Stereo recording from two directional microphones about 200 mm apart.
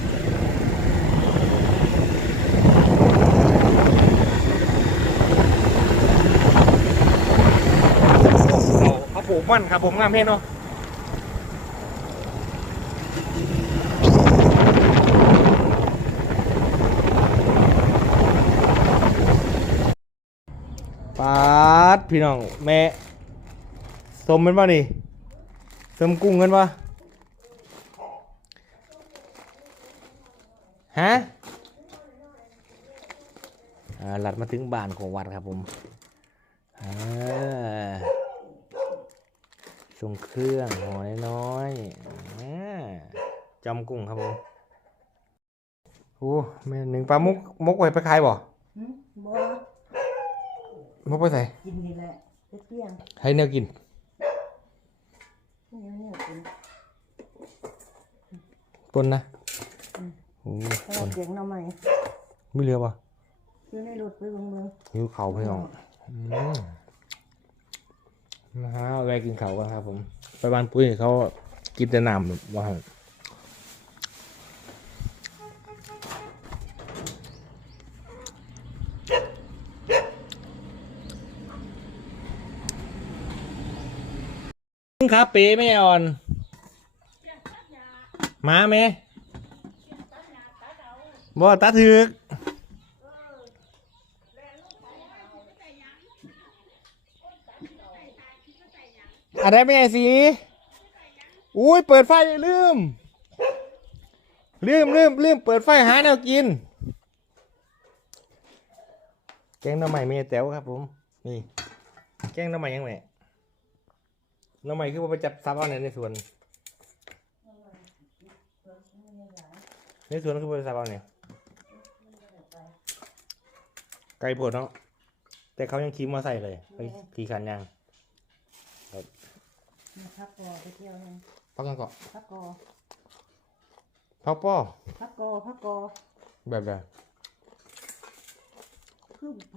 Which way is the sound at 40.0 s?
5° right (ahead or behind).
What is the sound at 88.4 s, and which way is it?
Speech, 30° left (ahead or behind).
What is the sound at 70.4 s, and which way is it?
Speech, 35° left (ahead or behind).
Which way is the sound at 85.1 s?
35° left (ahead or behind).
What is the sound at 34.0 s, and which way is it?
Speech, centre (ahead or behind).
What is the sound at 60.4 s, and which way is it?
Speech, 5° right (ahead or behind).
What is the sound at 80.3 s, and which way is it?
Squish, 25° left (ahead or behind).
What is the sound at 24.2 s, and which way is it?
Speech, 10° left (ahead or behind).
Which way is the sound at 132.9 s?
25° left (ahead or behind).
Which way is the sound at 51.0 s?
25° left (ahead or behind).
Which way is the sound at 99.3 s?
30° left (ahead or behind).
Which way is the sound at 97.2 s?
40° left (ahead or behind).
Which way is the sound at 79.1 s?
35° left (ahead or behind).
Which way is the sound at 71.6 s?
15° left (ahead or behind).